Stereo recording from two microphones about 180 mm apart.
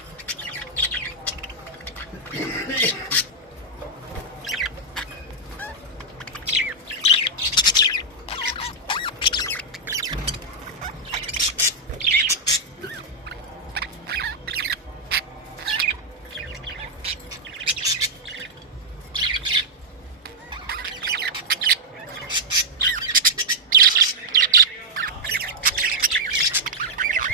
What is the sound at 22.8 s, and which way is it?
Squawk, 50° right (ahead or behind).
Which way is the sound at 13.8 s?
65° right (ahead or behind).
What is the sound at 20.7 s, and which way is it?
Bird, 60° right (ahead or behind).